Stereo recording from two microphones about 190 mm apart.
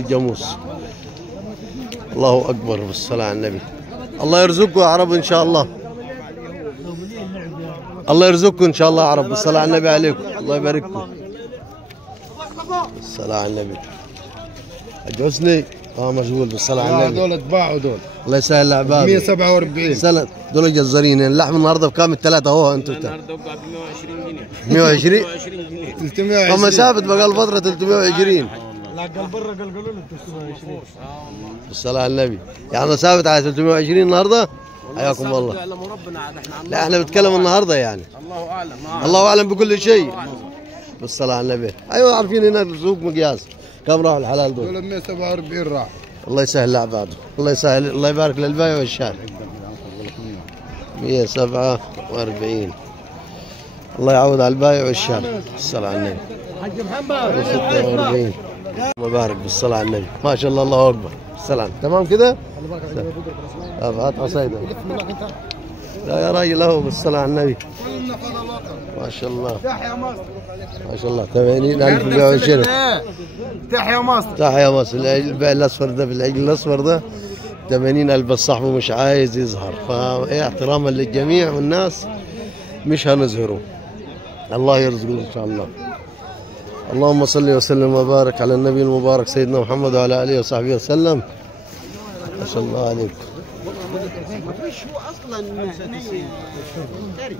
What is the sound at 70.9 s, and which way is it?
Speech, 30° right (ahead or behind).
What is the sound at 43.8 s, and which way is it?
A man's voice, 35° right (ahead or behind).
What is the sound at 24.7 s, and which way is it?
A man's voice, 20° right (ahead or behind).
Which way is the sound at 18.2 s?
30° right (ahead or behind).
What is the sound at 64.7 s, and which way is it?
Speech, 35° right (ahead or behind).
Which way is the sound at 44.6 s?
60° right (ahead or behind).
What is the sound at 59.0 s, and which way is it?
A man's voice, 10° right (ahead or behind).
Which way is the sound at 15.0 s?
40° right (ahead or behind).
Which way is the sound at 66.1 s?
10° right (ahead or behind).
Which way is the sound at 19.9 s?
35° right (ahead or behind).